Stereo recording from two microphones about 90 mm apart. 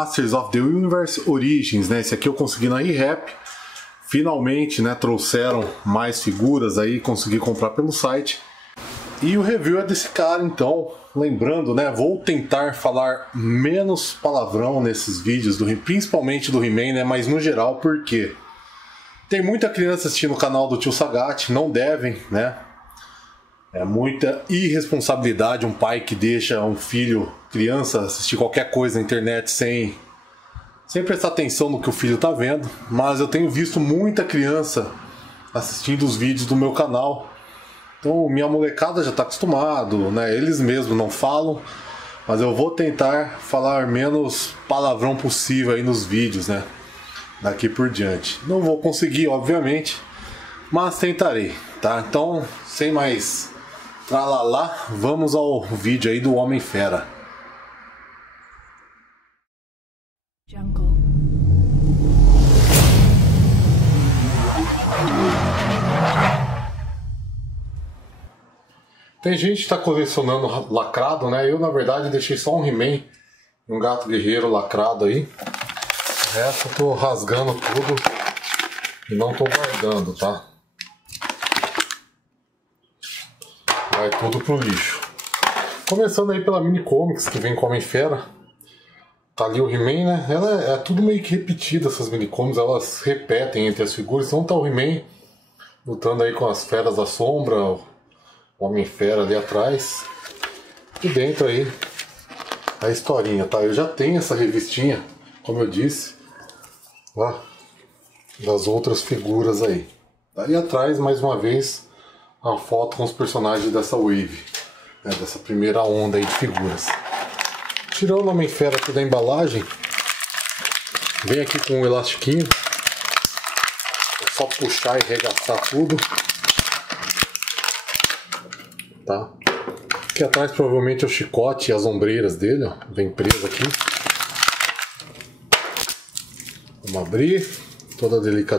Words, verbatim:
Masters of the Universe Origins, né? Esse aqui eu consegui na eRap. Finalmente, né, trouxeram mais figuras aí, consegui comprar pelo site. E o review é desse cara, então, lembrando, né, vou tentar falar menos palavrão nesses vídeos, do, principalmente do He-Man, né, mas no geral, porque tem muita criança assistindo o canal do Tio Sagat, não devem, né? É muita irresponsabilidade um pai que deixa um filho, criança, assistir qualquer coisa na internet sem, sem prestar atenção no que o filho tá vendo. Mas eu tenho visto muita criança assistindo os vídeos do meu canal. Então minha molecada já tá acostumado, né? Eles mesmos não falam, mas eu vou tentar falar menos palavrão possível aí nos vídeos, né? Daqui por diante. Não vou conseguir, obviamente, mas tentarei, tá? Então, sem mais tralalá, vamos ao vídeo aí do Homem-Fera. Jungle. Tem gente que tá colecionando lacrado, né? Eu, na verdade, deixei só um He-Man, um gato guerreiro lacrado aí. O resto eu tô rasgando tudo e não tô guardando, tá? Vai tudo pro lixo. Começando aí pela Mini Comics, que vem com Homem-Fera. Tá ali o He-Man, né? Ela é, é tudo meio que repetido, essas Mini Comics, elas repetem entre as figuras. Então tá o He-Man lutando aí com as feras da sombra, o Homem-Fera ali atrás. E dentro aí a historinha, tá? Eu já tenho essa revistinha, como eu disse, lá, das outras figuras aí. Aí atrás, mais uma vez, a foto com os personagens dessa wave, né, dessa primeira onda aí de figuras. Tirando o Homem-Fera aqui da embalagem, vem aqui com um elastiquinho. É só puxar e regaçar tudo. Tá? Aqui atrás provavelmente é o chicote e as ombreiras dele, ó, vem preso aqui. Vamos abrir, toda a delicadeza.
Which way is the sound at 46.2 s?
Centre (ahead or behind).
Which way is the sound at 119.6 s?
15° left (ahead or behind).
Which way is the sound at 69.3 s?
10° right (ahead or behind).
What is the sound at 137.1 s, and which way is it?
Speech, 15° right (ahead or behind).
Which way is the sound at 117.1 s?
15° left (ahead or behind).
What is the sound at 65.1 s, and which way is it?
Vehicle, centre (ahead or behind).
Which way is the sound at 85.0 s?
15° left (ahead or behind).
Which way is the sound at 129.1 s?
5° right (ahead or behind).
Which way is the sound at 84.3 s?
10° right (ahead or behind).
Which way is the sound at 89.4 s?
10° right (ahead or behind).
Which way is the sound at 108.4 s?
10° right (ahead or behind).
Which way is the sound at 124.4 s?
15° left (ahead or behind).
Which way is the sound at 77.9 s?
Centre (ahead or behind).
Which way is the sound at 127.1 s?
20° left (ahead or behind).